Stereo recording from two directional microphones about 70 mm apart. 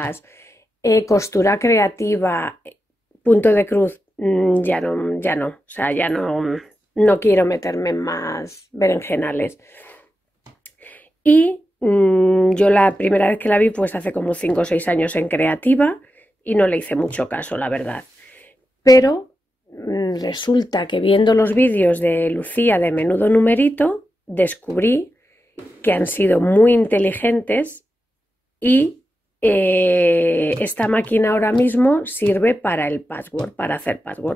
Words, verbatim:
eh, costura creativa, punto de cruz, mmm, ya no, ya no, o sea, ya no, no quiero meterme en más berenjenales. Y mmm, yo la primera vez que la vi pues hace como cinco o seis años en creativa y no le hice mucho caso, la verdad. Pero mmm, resulta que viendo los vídeos de Lucía de Menudo Numerito, descubrí que han sido muy inteligentes y eh, esta máquina ahora mismo sirve para el patchwork, para hacer patchwork.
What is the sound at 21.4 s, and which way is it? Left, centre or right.
Speech, left.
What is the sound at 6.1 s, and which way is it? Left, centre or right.
Speech, centre.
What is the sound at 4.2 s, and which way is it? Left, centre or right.
Speech, centre.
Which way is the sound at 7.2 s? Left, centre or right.
Left.